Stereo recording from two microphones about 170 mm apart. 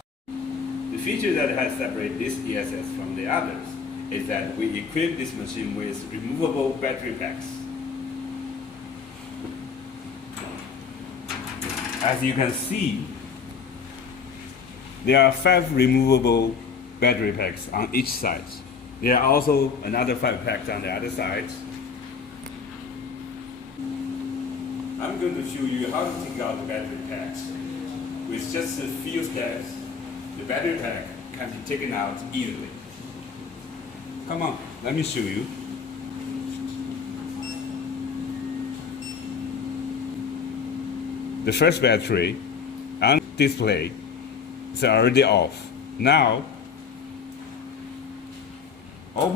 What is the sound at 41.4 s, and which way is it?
A man's voice, 75° left (ahead or behind).